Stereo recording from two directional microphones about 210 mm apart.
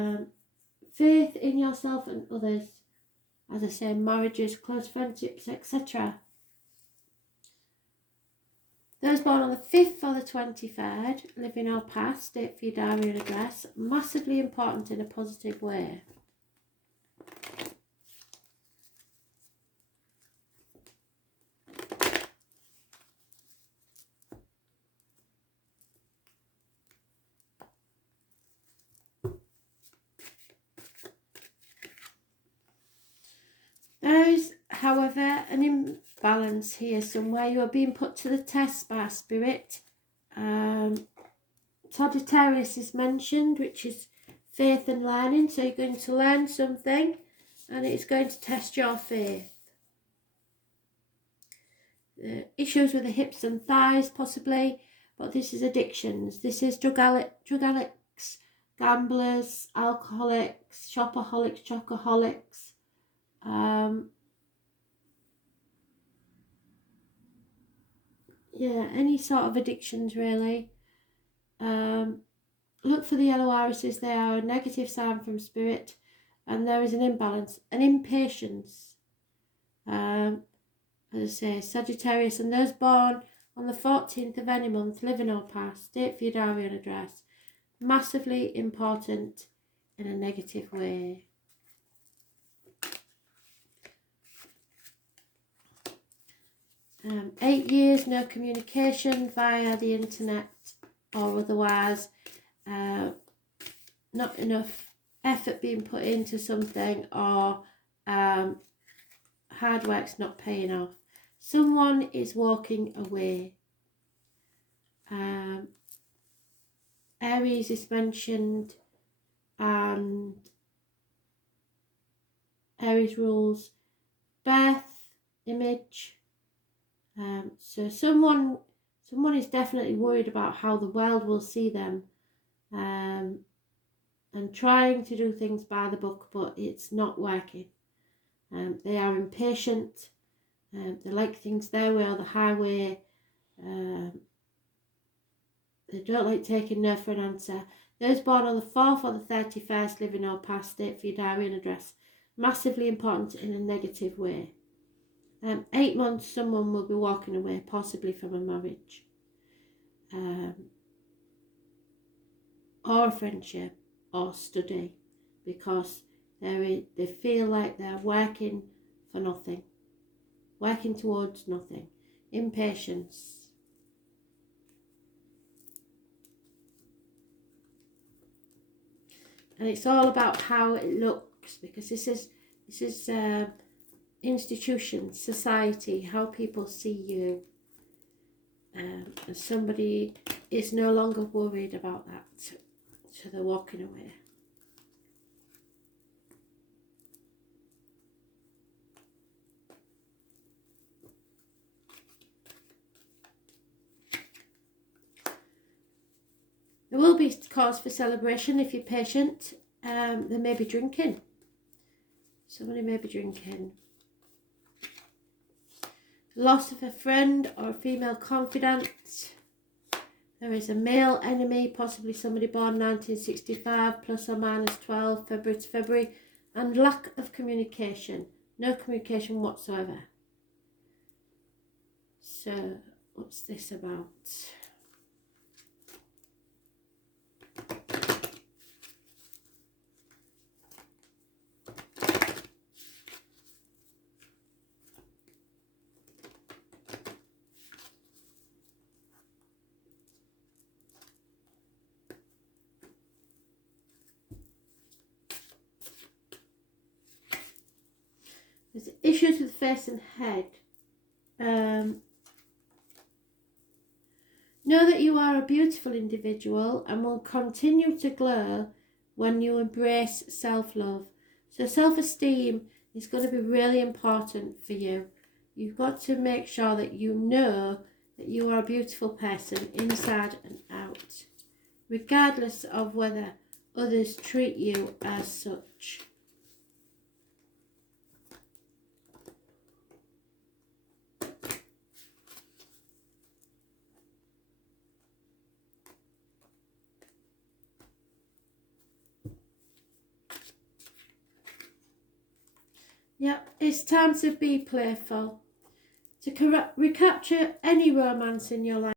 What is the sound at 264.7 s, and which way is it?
A woman's voice, 35° left (ahead or behind).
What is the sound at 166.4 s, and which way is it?
Speech, 30° left (ahead or behind).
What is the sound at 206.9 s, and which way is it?
Speech, 40° left (ahead or behind).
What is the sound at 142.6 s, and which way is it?
Speech, 30° left (ahead or behind).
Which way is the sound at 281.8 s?
40° left (ahead or behind).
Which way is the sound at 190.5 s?
40° left (ahead or behind).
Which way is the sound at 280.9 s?
20° left (ahead or behind).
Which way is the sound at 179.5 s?
40° left (ahead or behind).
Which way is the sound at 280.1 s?
40° left (ahead or behind).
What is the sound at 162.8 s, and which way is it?
Speech, 35° left (ahead or behind).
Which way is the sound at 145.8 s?
30° left (ahead or behind).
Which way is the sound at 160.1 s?
35° left (ahead or behind).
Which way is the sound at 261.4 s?
35° left (ahead or behind).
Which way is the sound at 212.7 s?
40° left (ahead or behind).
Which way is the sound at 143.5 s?
30° left (ahead or behind).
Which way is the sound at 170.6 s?
35° left (ahead or behind).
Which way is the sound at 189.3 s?
40° left (ahead or behind).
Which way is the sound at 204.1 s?
20° left (ahead or behind).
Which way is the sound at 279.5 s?
20° left (ahead or behind).